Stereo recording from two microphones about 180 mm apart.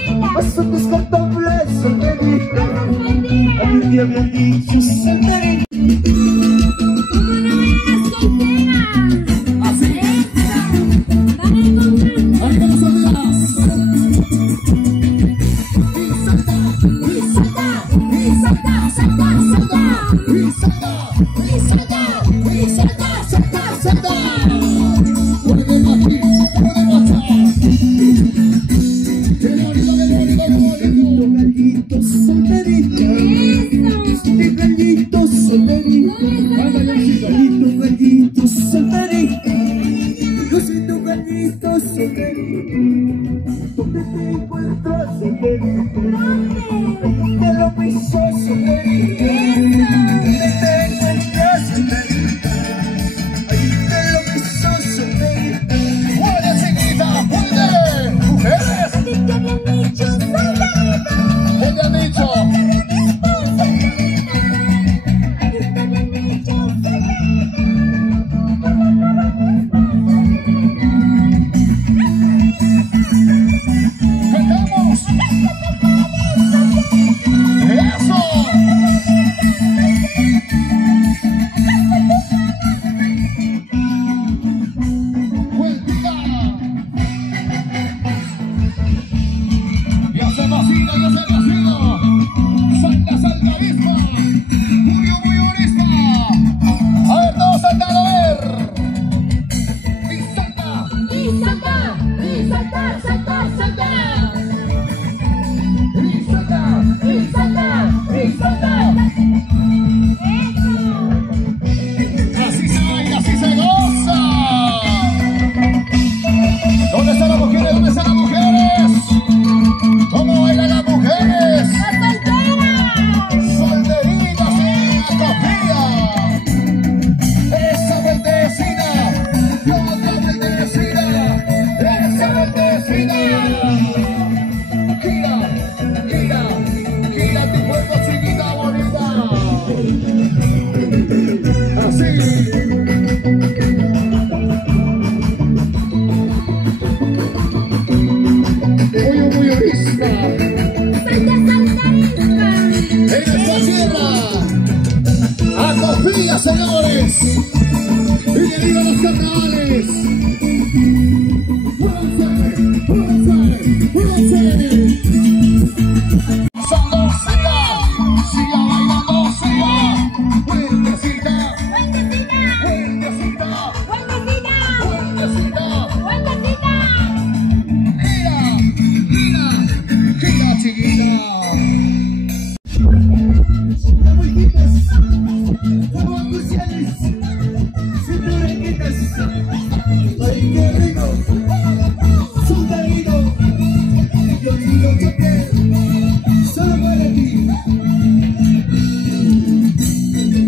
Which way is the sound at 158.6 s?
50° right (ahead or behind).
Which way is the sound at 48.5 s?
65° left (ahead or behind).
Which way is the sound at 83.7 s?
40° left (ahead or behind).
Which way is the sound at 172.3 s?
75° left (ahead or behind).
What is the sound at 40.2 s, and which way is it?
Music, 65° left (ahead or behind).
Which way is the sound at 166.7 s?
25° left (ahead or behind).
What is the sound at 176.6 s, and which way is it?
Music, 35° left (ahead or behind).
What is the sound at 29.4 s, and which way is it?
Music, 60° right (ahead or behind).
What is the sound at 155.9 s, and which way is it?
Speech, 25° left (ahead or behind).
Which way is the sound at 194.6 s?
55° left (ahead or behind).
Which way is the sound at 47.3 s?
50° left (ahead or behind).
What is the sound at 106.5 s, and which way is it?
Music, 20° right (ahead or behind).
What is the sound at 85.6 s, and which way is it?
Music, 40° right (ahead or behind).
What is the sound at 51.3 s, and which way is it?
Music, 45° left (ahead or behind).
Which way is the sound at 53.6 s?
55° left (ahead or behind).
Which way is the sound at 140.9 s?
70° right (ahead or behind).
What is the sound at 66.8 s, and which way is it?
Music, 40° left (ahead or behind).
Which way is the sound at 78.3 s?
40° left (ahead or behind).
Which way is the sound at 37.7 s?
60° right (ahead or behind).